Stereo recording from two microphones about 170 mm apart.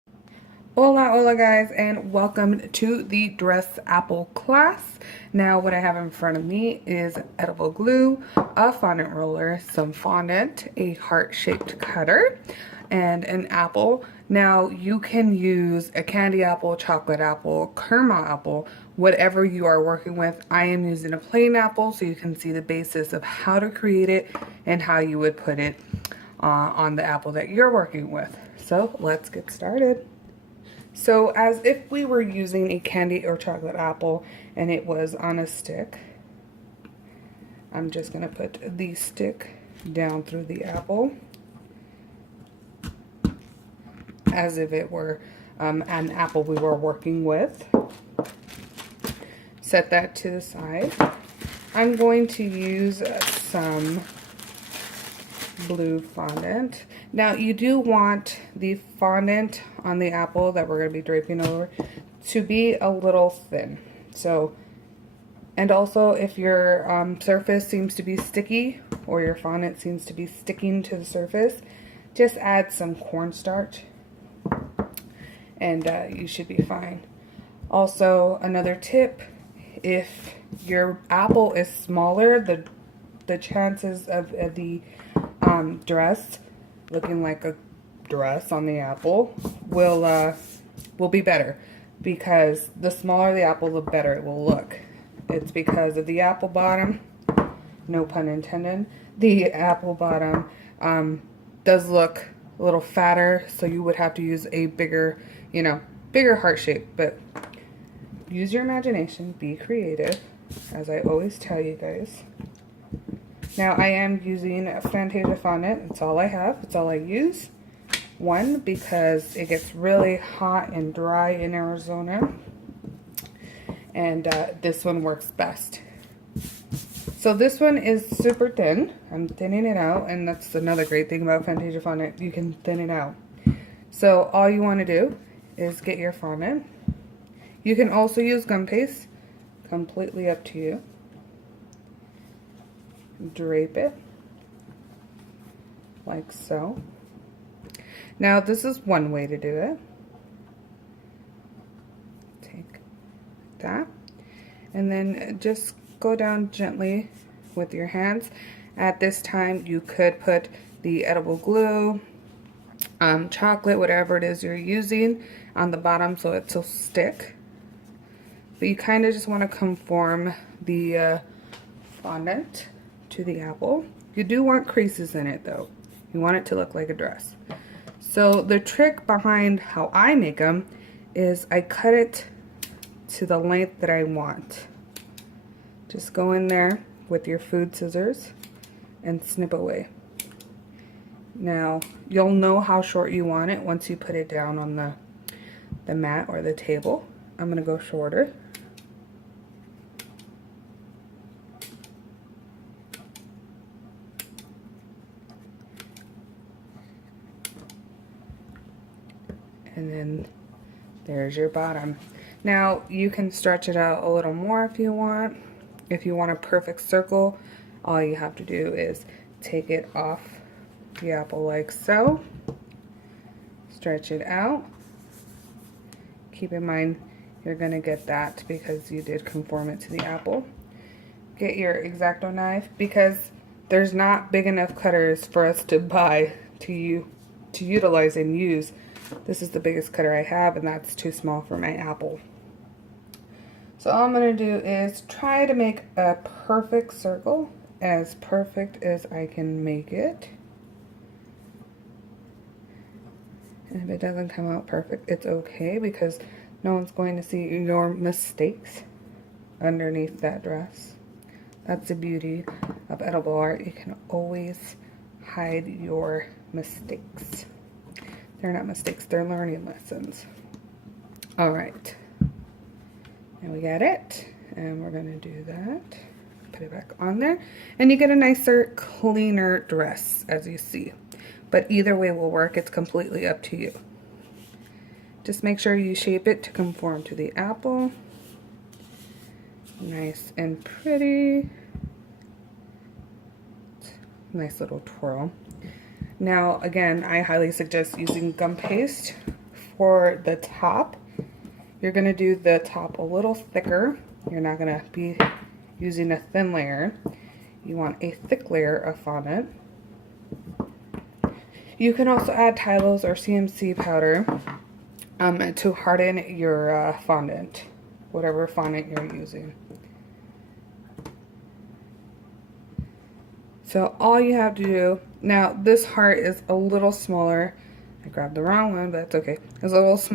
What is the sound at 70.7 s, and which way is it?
Speech, 50° right (ahead or behind).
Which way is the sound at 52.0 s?
50° right (ahead or behind).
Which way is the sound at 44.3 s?
55° right (ahead or behind).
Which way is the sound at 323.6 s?
55° right (ahead or behind).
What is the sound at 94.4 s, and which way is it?
Speech, 50° right (ahead or behind).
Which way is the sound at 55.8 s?
50° right (ahead or behind).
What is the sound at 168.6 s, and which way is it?
Speech, 60° right (ahead or behind).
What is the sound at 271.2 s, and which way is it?
Speech, 55° right (ahead or behind).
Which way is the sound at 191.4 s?
50° right (ahead or behind).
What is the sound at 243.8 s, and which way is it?
Speech, 45° right (ahead or behind).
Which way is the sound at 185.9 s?
50° right (ahead or behind).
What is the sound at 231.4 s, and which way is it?
Speech, 55° right (ahead or behind).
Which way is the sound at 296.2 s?
55° right (ahead or behind).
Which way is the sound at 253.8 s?
55° right (ahead or behind).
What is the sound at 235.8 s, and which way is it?
Speech, 50° right (ahead or behind).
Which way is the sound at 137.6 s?
55° right (ahead or behind).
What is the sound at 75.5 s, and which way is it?
Speech, 50° right (ahead or behind).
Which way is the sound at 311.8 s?
50° right (ahead or behind).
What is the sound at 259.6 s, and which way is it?
A woman's voice, 55° right (ahead or behind).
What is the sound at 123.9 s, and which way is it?
Speech, 55° right (ahead or behind).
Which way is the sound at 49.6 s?
55° right (ahead or behind).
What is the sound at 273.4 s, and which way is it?
A woman's voice, 55° right (ahead or behind).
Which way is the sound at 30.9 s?
55° right (ahead or behind).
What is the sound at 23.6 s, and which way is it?
Speech, 65° right (ahead or behind).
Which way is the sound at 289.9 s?
55° right (ahead or behind).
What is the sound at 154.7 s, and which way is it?
Speech, 55° right (ahead or behind).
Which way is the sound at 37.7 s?
50° right (ahead or behind).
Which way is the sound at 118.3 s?
50° right (ahead or behind).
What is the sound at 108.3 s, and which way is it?
Speech, 45° right (ahead or behind).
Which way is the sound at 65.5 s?
50° right (ahead or behind).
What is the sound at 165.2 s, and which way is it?
Speech, 60° right (ahead or behind).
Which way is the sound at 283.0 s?
60° right (ahead or behind).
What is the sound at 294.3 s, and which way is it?
Speech, 55° right (ahead or behind).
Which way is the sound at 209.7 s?
50° right (ahead or behind).